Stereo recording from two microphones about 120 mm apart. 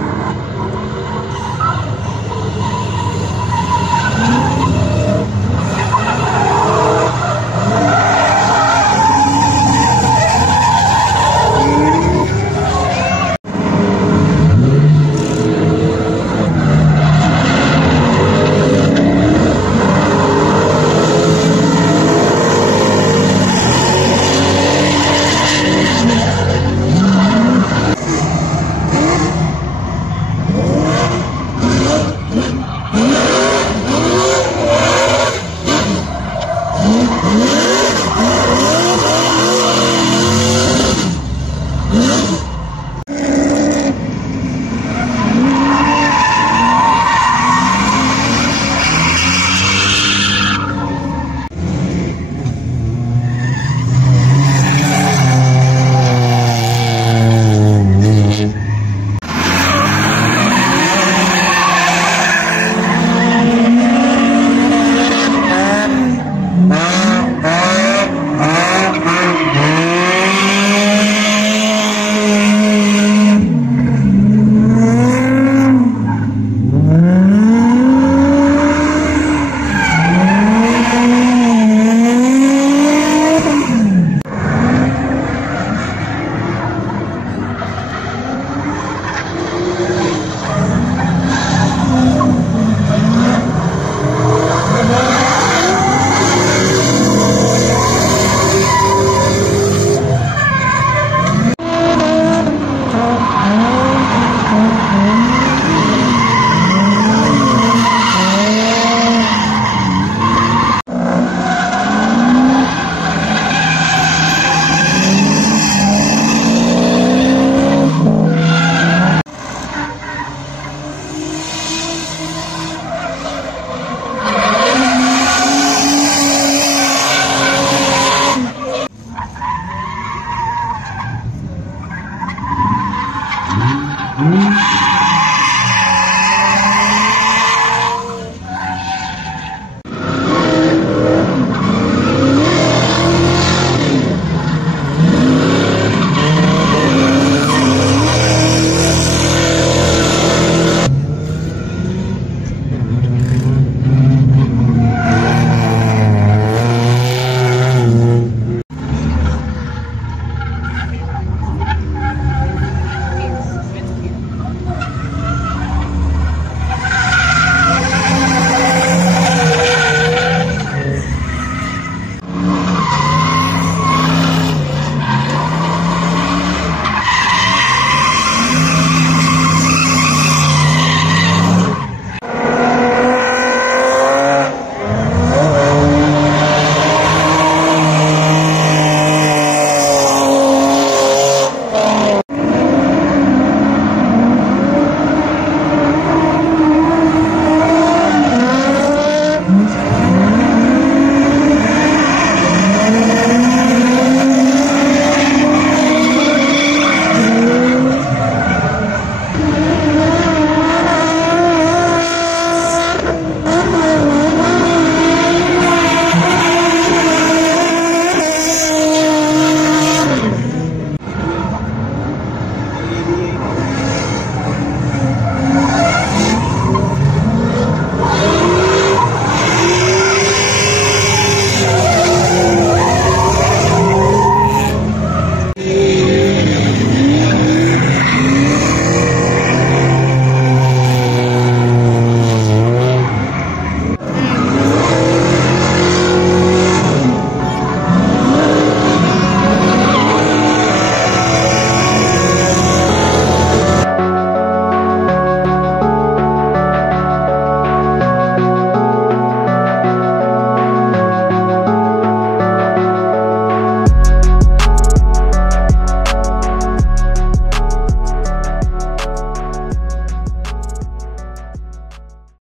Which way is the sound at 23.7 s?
90° right.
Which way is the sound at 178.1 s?
90° right.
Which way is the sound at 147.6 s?
90° right.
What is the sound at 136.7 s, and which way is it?
Skidding, 90° right.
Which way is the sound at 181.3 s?
5° right (ahead or behind).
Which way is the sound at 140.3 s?
5° left (ahead or behind).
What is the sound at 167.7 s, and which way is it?
Vehicle, 90° right.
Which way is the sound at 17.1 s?
Centre (ahead or behind).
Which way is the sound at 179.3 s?
90° right.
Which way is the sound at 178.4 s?
20° right (ahead or behind).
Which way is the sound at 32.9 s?
15° right (ahead or behind).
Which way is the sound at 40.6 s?
5° right (ahead or behind).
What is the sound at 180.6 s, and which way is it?
Vehicle, 5° right (ahead or behind).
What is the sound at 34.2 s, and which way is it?
Vehicle, centre (ahead or behind).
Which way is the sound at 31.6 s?
10° right (ahead or behind).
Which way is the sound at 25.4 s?
5° right (ahead or behind).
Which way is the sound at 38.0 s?
90° right.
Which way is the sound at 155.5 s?
90° right.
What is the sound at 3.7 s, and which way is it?
Vehicle, centre (ahead or behind).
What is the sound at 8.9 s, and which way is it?
Vehicle, 90° right.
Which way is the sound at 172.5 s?
5° left (ahead or behind).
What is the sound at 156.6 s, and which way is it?
Vehicle, 10° right (ahead or behind).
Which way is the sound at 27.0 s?
5° right (ahead or behind).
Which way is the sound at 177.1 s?
70° right (ahead or behind).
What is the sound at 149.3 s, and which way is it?
Vehicle, 5° right (ahead or behind).